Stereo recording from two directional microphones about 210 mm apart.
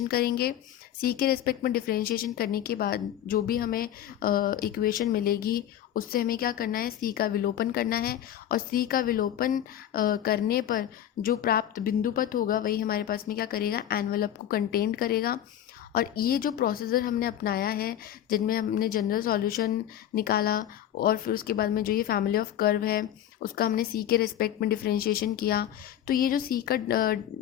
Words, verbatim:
करेंगे। सी के रेस्पेक्ट में डिफरेंशिएशन करने के बाद जो भी हमें इक्वेशन मिलेगी उससे हमें क्या करना है, सी का विलोपन करना है, और सी का विलोपन आ, करने पर जो प्राप्त बिंदुपथ होगा वही हमारे पास में क्या करेगा, एनवेलप को कंटेन करेगा। और ये जो प्रोसीजर हमने अपनाया है जिनमें हमने जनरल सॉल्यूशन निकाला और फिर उसके बाद में जो ये फैमिली ऑफ कर्व है उसका हमने सी के रेस्पेक्ट में डिफरेंशिएशन किया, तो ये जो सी का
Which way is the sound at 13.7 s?
45° left (ahead or behind).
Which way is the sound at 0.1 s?
45° left (ahead or behind).